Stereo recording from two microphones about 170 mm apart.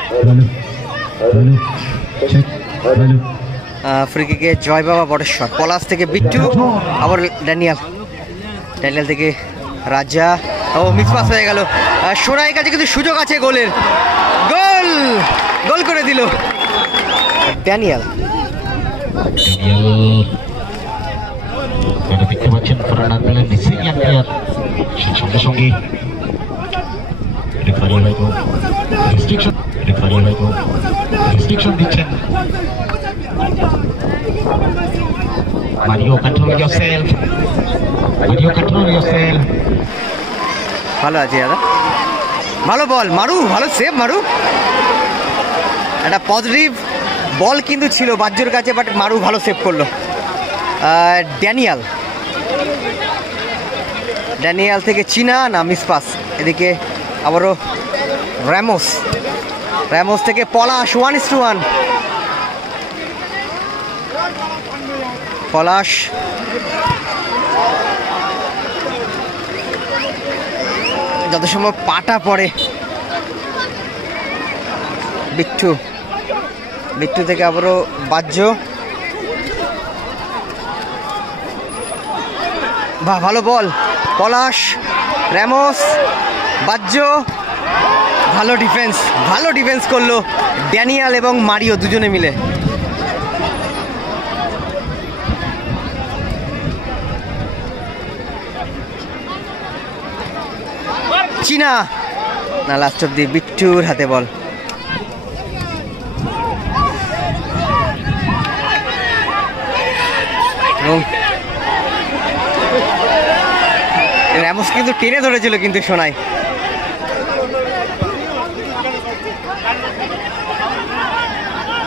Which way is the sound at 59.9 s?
10° right (ahead or behind).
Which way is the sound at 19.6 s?
45° left (ahead or behind).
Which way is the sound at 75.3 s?
15° right (ahead or behind).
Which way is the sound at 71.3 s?
10° right (ahead or behind).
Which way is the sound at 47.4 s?
10° right (ahead or behind).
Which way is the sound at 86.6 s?
10° right (ahead or behind).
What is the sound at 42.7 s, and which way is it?
Speech, 10° right (ahead or behind).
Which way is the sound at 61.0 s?
10° right (ahead or behind).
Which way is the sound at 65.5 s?
10° right (ahead or behind).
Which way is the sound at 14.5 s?
5° right (ahead or behind).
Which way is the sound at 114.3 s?
5° right (ahead or behind).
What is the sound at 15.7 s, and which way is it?
A man's voice, 5° right (ahead or behind).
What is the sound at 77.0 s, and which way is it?
Speech, 10° right (ahead or behind).